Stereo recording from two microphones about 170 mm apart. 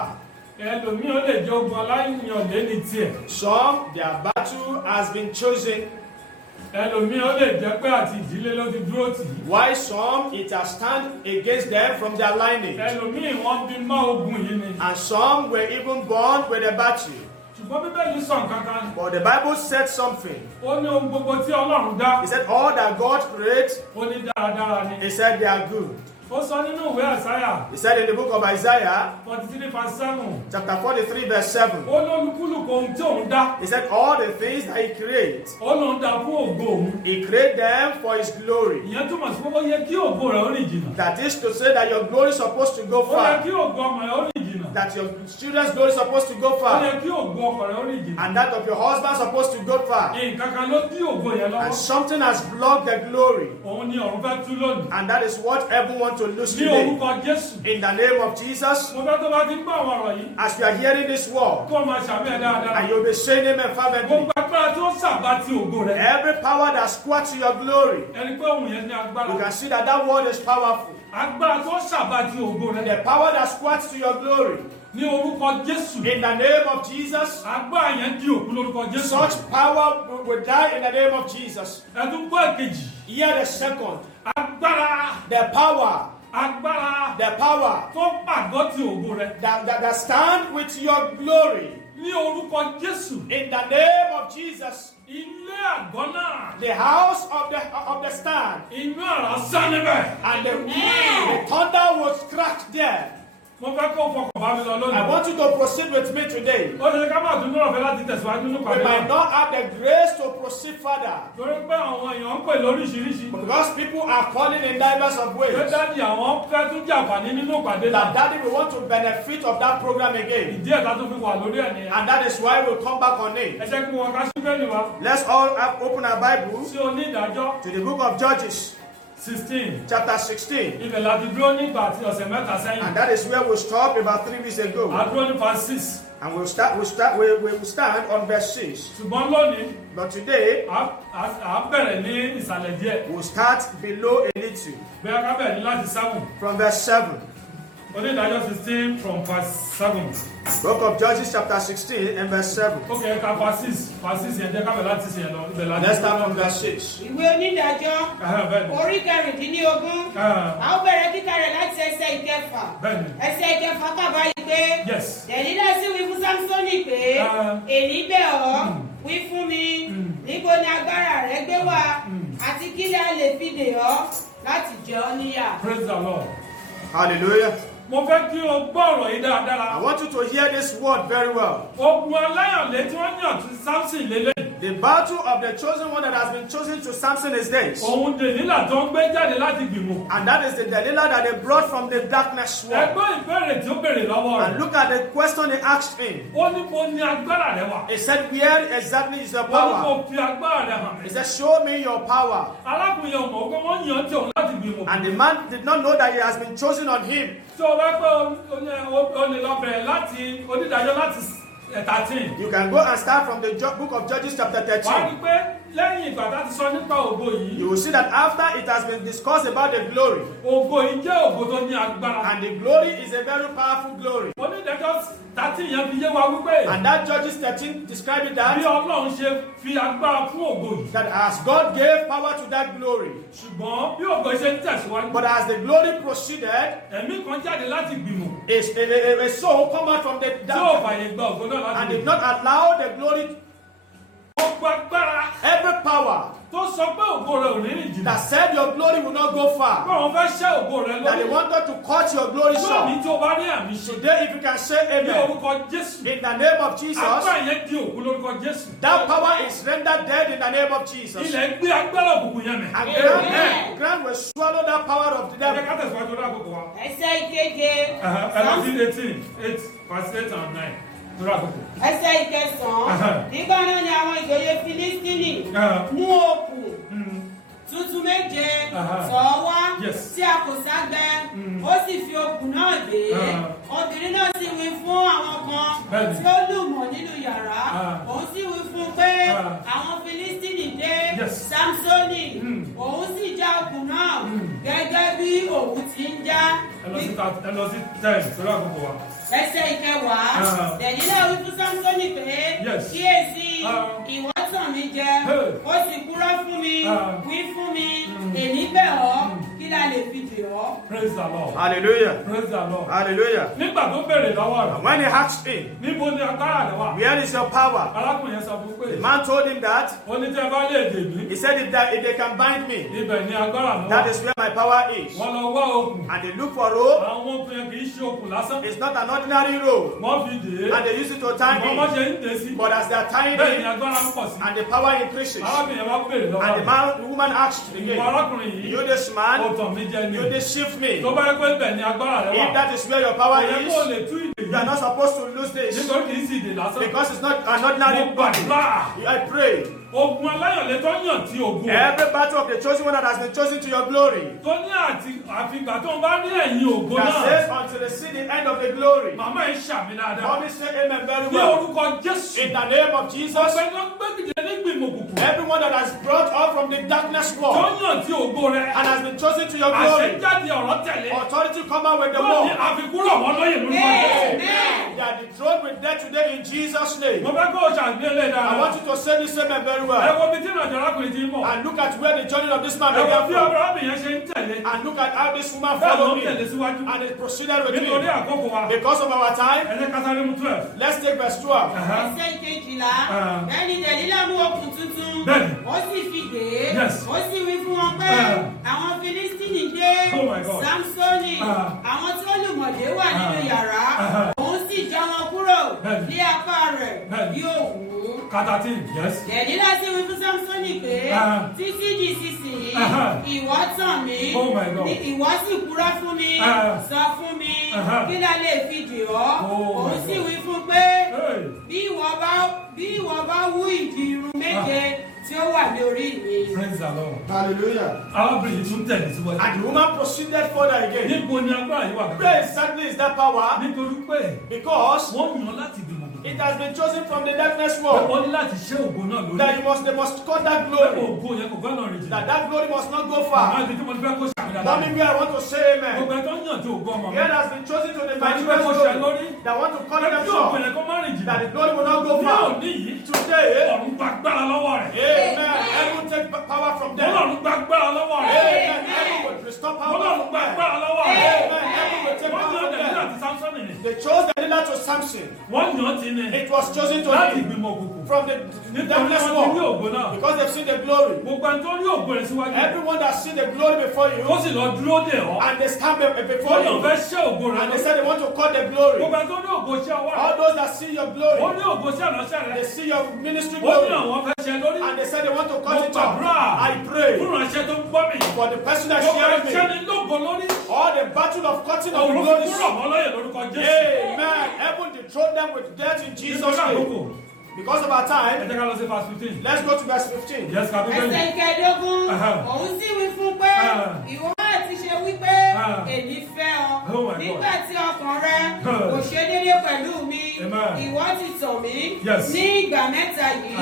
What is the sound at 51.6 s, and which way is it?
A man's voice, 25° right (ahead or behind).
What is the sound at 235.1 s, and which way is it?
A man's voice, 25° right (ahead or behind).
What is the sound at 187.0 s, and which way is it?
A woman's voice, 15° right (ahead or behind).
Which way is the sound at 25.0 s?
20° right (ahead or behind).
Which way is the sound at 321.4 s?
20° right (ahead or behind).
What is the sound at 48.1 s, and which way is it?
A man's voice, 20° right (ahead or behind).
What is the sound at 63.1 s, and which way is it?
A man's voice, 25° right (ahead or behind).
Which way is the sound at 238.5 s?
25° right (ahead or behind).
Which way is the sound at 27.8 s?
20° right (ahead or behind).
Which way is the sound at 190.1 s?
20° right (ahead or behind).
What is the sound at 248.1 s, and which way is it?
Speech, 30° right (ahead or behind).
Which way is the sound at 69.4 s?
20° right (ahead or behind).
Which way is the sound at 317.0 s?
15° right (ahead or behind).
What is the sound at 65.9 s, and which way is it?
A man's voice, 20° right (ahead or behind).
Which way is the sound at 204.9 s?
20° right (ahead or behind).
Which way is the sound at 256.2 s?
25° right (ahead or behind).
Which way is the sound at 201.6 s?
20° right (ahead or behind).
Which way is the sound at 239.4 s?
40° right (ahead or behind).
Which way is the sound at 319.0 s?
15° right (ahead or behind).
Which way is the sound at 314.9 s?
10° right (ahead or behind).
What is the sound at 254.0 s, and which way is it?
A man's voice, 25° right (ahead or behind).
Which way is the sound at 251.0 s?
25° right (ahead or behind).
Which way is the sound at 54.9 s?
20° right (ahead or behind).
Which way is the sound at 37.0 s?
20° right (ahead or behind).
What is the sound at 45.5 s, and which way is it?
A man's voice, 30° right (ahead or behind).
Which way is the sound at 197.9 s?
25° right (ahead or behind).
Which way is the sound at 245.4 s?
25° right (ahead or behind).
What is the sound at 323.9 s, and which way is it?
A man's voice, 20° right (ahead or behind).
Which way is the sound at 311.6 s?
10° right (ahead or behind).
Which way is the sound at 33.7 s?
20° right (ahead or behind).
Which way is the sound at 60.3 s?
20° right (ahead or behind).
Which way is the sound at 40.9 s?
20° right (ahead or behind).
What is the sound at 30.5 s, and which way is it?
A man's voice, 20° right (ahead or behind).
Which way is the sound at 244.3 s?
Centre (ahead or behind).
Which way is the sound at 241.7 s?
25° right (ahead or behind).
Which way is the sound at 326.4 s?
15° right (ahead or behind).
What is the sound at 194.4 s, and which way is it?
A man's voice, 20° right (ahead or behind).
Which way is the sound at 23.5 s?
20° right (ahead or behind).